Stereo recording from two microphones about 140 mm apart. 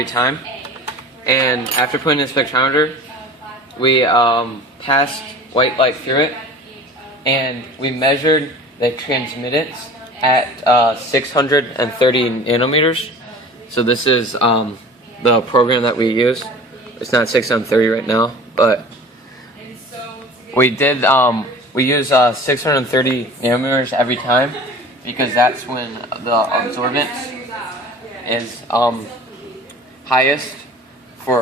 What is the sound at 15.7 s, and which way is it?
Speech, 30° left (ahead or behind).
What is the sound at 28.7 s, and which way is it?
Speech, 25° left (ahead or behind).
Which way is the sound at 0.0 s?
25° left (ahead or behind).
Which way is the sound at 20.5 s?
15° left (ahead or behind).